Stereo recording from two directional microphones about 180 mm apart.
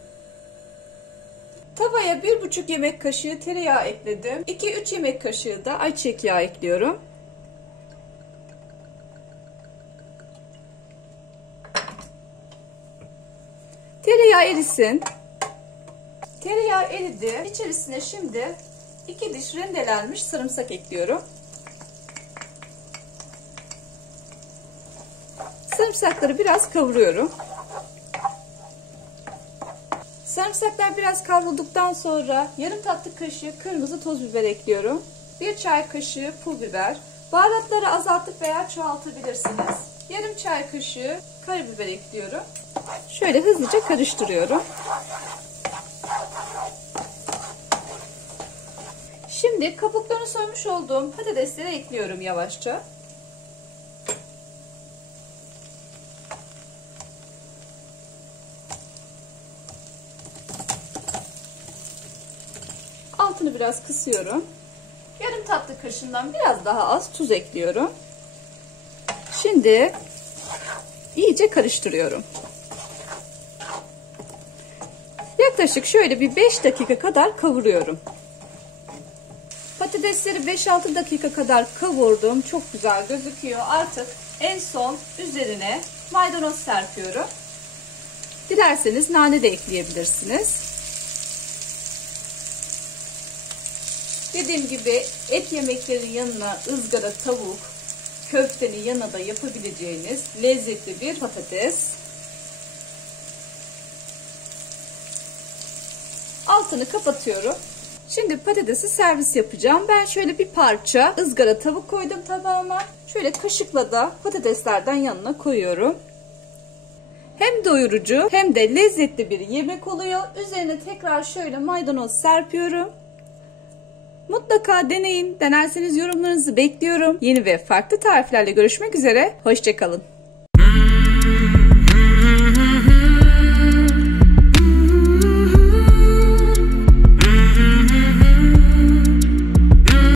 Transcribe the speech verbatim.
Tavaya bir buçuk yemek kaşığı tereyağı ekledim. iki üç yemek kaşığı da ayçiçek yağı ekliyorum. Tereyağı erisin. Tereyağı eridi. İçerisine şimdi iki diş rendelenmiş sarımsak ekliyorum. Sarımsakları biraz kavuruyorum. Sarımsaklar biraz kavrulduktan sonra yarım tatlı kaşığı kırmızı toz biber ekliyorum. bir çay kaşığı pul biber. Baharatları azaltıp veya çoğaltabilirsiniz. Yarım çay kaşığı karabiber ekliyorum. Şöyle hızlıca karıştırıyorum. Şimdi kabuklarını soymuş olduğum patatesleri ekliyorum yavaşça. Altını biraz kısıyorum. Yarım tatlı kaşığından biraz daha az tuz ekliyorum. Şimdi iyice karıştırıyorum. Yaklaşık şöyle bir beş dakika kadar kavuruyorum. Patatesleri beş altı dakika kadar kavurdum. Çok güzel gözüküyor. Artık en son üzerine maydanoz serpiyorum. Dilerseniz nane de ekleyebilirsiniz. Dediğim gibi et yemeklerinin yanına ızgara tavuk, köftenin yanına da yapabileceğiniz lezzetli bir patates. Altını kapatıyorum. Şimdi patatesi servis yapacağım. Ben şöyle bir parça ızgara tavuk koydum tabağıma. Şöyle kaşıkla da patateslerden yanına koyuyorum. Hem doyurucu hem de lezzetli bir yemek oluyor. Üzerine tekrar şöyle maydanoz serpiyorum. Mutlaka deneyin. Denerseniz yorumlarınızı bekliyorum. Yeni ve farklı tariflerle görüşmek üzere. Hoşça kalın.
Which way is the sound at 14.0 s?
55° left (ahead or behind).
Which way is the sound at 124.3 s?
50° left (ahead or behind).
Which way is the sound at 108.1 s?
60° left (ahead or behind).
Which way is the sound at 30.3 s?
40° left (ahead or behind).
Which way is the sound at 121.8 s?
35° left (ahead or behind).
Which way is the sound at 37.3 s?
30° left (ahead or behind).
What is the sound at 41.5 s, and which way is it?
Speech, 35° left (ahead or behind).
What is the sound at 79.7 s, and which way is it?
Speech, 45° left (ahead or behind).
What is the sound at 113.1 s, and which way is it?
Speech, 25° left (ahead or behind).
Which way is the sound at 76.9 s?
40° left (ahead or behind).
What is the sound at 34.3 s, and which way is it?
Speech, 30° left (ahead or behind).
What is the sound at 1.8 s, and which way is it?
A woman's voice, 25° left (ahead or behind).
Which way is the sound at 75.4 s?
55° left (ahead or behind).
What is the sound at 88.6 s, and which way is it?
Speech, 50° left (ahead or behind).